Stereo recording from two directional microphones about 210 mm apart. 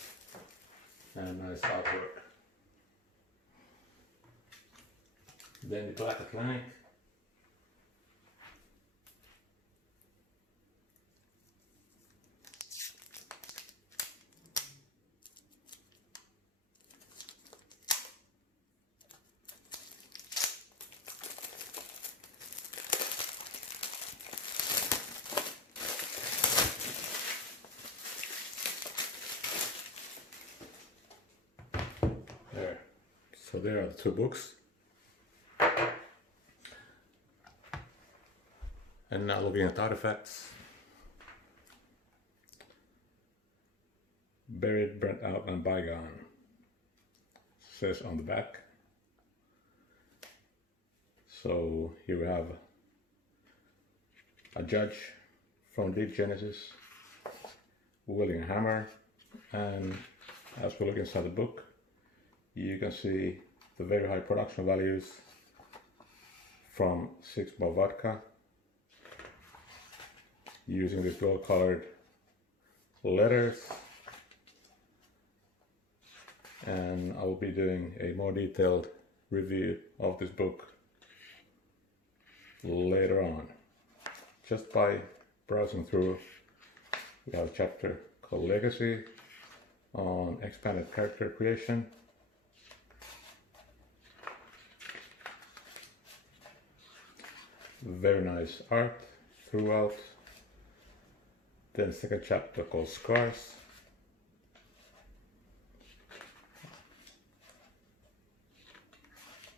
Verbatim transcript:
and I start work. Then the clock at night. There. So there are the two books. And now looking at artifacts. Buried, burnt out and bygone. Says on the back. So here we have a judge from Deep Genesis, wielding a hammer, and as we look inside the book, you can see the very high production values from six bar vodka, using these well colored letters, and I will be doing a more detailed review of this book later on. Just by browsing through, we have a chapter called Legacy on expanded character creation. Very nice art throughout. Then second chapter called Scars.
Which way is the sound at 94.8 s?
5° left (ahead or behind).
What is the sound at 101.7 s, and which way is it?
Speech, 45° left (ahead or behind).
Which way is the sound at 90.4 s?
45° left (ahead or behind).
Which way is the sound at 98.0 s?
45° left (ahead or behind).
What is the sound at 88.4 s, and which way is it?
Speech, 50° left (ahead or behind).